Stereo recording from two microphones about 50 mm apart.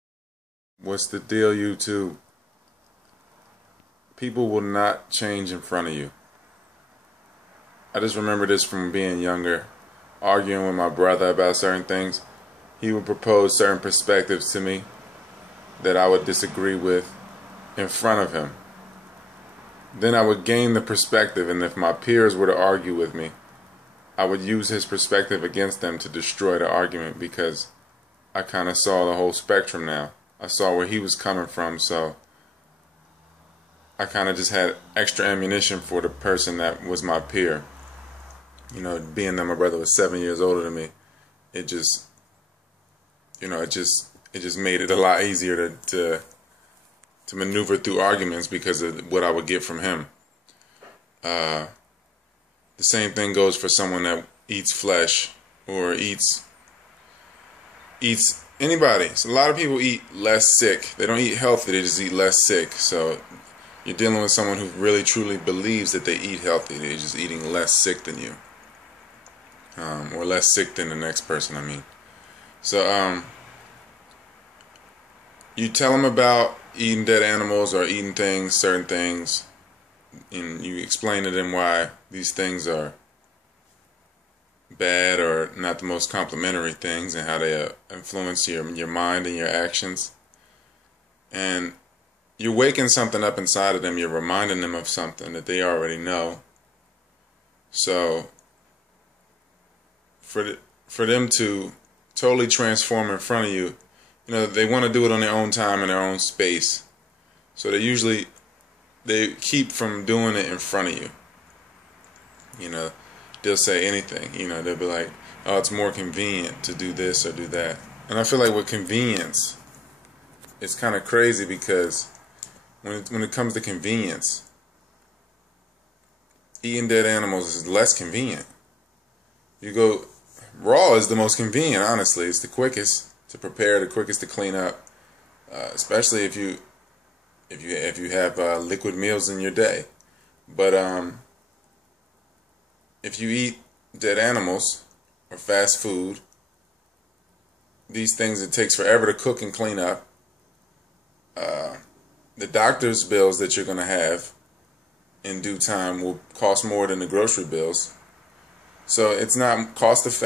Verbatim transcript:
What's the deal, YouTube? People will not change in front of you. I just remember this from being younger, arguing with my brother about certain things. He would propose certain perspectives to me that I would disagree with in front of him. Then I would gain the perspective, and if my peers were to argue with me, I would use his perspective against them to destroy the argument, because I kind of saw the whole spectrum now. I saw where he was coming from, so I kind of just had extra ammunition for the person that was my peer. You know, being that my brother was seven years older than me, it just, you know, it just, it just made it a lot easier to, to, to maneuver through arguments because of what I would get from him. Uh, the same thing goes for someone that eats flesh or eats, eats anybody. So a lot of people eat less sick. They don't eat healthy, they just eat less sick. So you're dealing with someone who really truly believes that they eat healthy. They're just eating less sick than you. Um, or less sick than the next person, I mean. So, um, you tell them about eating dead animals or eating things, certain things, and you explain to them why these things are bad or not the most complimentary things, and how they uh, influence your, your mind and your actions. And you're waking something up inside of them. You're reminding them of something that they already know. So for the, for them to totally transform in front of you, you know, they want to do it on their own time and their own space. So they usually, they keep from doing it in front of you. You know, they'll say anything. You know, they'll be like, oh, it's more convenient to do this or do that. And I feel like with convenience, it's kind of crazy, because when it, when it comes to convenience, eating dead animals is less convenient. You go, raw is the most convenient, honestly. It's the quickest to prepare, the quickest to clean up, uh, especially if you if you if you have uh, liquid meals in your day. But um, if you eat dead animals or fast food, these things, it takes forever to cook and clean up. Uh, the doctor's bills that you're going to have in due time will cost more than the grocery bills. So it's not cost effective.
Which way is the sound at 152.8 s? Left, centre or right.
Right.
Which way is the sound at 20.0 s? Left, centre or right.
Right.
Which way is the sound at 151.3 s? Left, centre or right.
Centre.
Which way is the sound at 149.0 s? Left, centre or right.
Right.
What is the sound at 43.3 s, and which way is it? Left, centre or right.
Speech, centre.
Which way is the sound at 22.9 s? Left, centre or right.
Right.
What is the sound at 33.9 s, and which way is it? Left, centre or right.
Speech, centre.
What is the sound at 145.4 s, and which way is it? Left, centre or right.
Speech, centre.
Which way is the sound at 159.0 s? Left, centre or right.
Centre.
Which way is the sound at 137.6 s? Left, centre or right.
Centre.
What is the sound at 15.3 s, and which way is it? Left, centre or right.
Air conditioning, right.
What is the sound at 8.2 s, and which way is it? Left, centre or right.
Speech, centre.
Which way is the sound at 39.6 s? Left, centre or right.
Centre.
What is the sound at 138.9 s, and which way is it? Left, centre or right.
Speech, centre.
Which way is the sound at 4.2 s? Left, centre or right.
Right.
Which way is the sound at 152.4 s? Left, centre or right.
Centre.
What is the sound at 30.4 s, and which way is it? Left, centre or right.
Speech, right.